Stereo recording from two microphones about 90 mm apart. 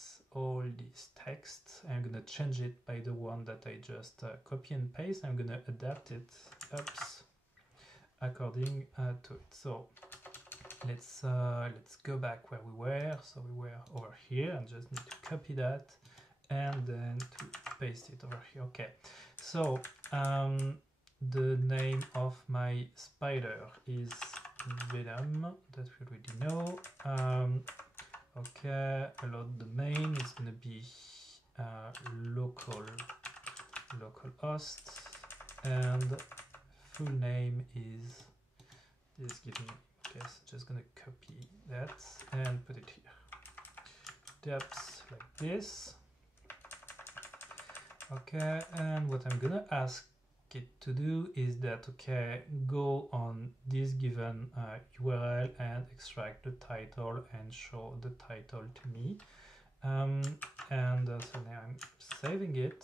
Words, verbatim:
all this text. I'm gonna change it by the one that I just uh, copy and paste. I'm gonna adapt it oops, according uh, to it. So let's uh, let's go back where we were. So we were over here, and just need to copy that and then to paste it over here. Okay, so um, the name of my spider is Venom, that we already know. Um, okay, a load domain is going to be uh, local localhost, and full name is is giving. Okay, so just going to copy that and put it here. Depths like this. Okay, and what I'm gonna ask it to do is that, okay, go on this given uh, U R L and extract the title and show the title to me. Um, and uh, so now I'm saving it,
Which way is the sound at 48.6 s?
25° left (ahead or behind).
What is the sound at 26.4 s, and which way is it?
Speech, 20° left (ahead or behind).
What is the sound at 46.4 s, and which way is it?
Typing, 25° left (ahead or behind).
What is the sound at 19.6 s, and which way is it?
Speech, 25° left (ahead or behind).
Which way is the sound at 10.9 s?
5° left (ahead or behind).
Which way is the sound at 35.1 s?
25° left (ahead or behind).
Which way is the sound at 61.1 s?
25° left (ahead or behind).